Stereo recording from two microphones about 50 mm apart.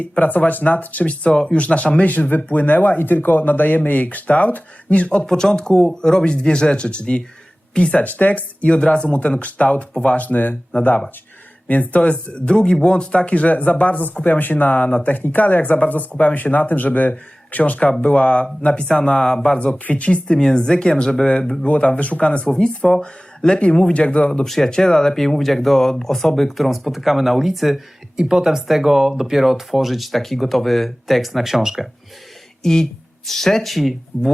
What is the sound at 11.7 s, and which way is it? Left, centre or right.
Speech, left.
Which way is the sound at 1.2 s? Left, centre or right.
Centre.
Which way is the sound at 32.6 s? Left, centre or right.
Centre.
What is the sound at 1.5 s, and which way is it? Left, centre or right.
Speech, left.